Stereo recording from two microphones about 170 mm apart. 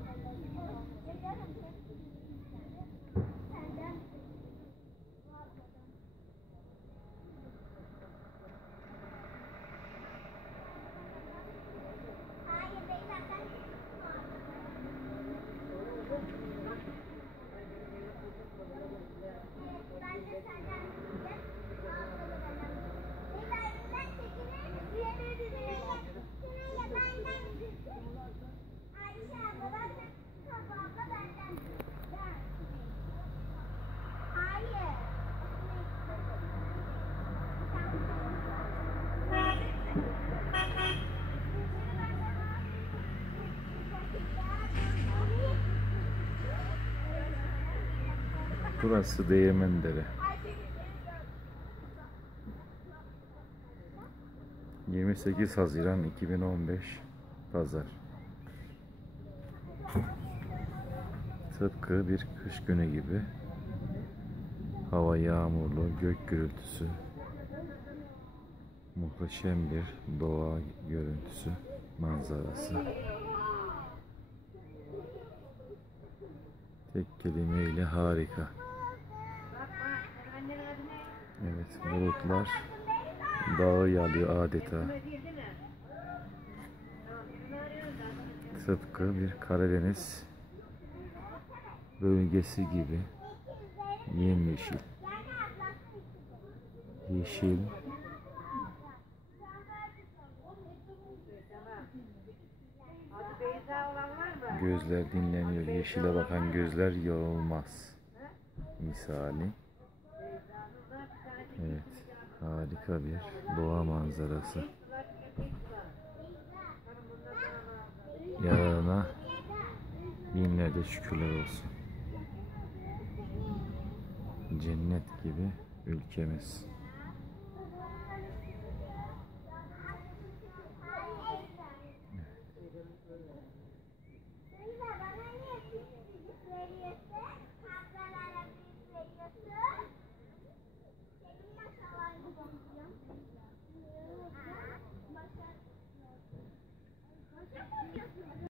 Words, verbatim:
Burası Değirmendere. yirmi sekiz Haziran iki bin on beş Pazar. Tıpkı bir kış günü gibi. Hava yağmurlu, gök gürültüsü. Muhteşem bir doğa görüntüsü, manzarası. Tek kelimeyle harika. Evet, bulutlar dağı yalıyor adeta. Tıpkı bir Karadeniz bölgesi gibi yemyeşil. Yeşil. Gözler dinleniyor. Yeşile bakan gözler yorulmaz. Misali. Evet. Harika bir doğa manzarası. Yarına binlerce şükürler olsun. Cennet gibi ülkemiz.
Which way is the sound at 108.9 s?
5° right (ahead or behind).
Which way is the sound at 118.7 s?
Centre (ahead or behind).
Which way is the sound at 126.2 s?
10° right (ahead or behind).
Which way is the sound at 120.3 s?
20° right (ahead or behind).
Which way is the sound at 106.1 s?
10° right (ahead or behind).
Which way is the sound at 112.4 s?
10° right (ahead or behind).